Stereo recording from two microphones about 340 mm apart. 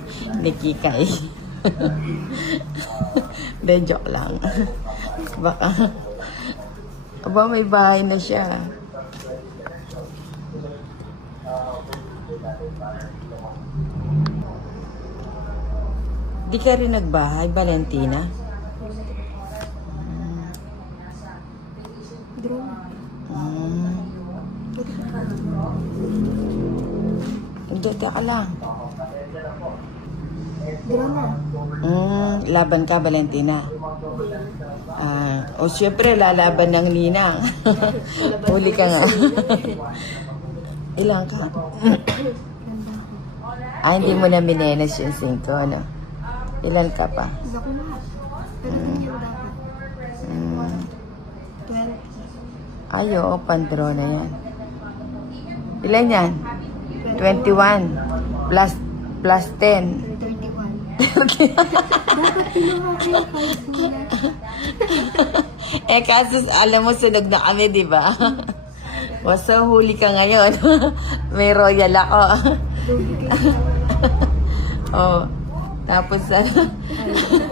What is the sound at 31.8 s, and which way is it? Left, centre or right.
A man's voice, centre.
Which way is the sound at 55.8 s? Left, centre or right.
Centre.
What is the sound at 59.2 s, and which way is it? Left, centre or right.
Speech, centre.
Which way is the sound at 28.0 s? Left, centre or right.
Centre.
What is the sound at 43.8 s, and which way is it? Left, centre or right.
A woman's voice, centre.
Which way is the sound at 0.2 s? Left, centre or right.
Centre.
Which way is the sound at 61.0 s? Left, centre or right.
Centre.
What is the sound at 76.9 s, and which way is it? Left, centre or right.
Chuckle, centre.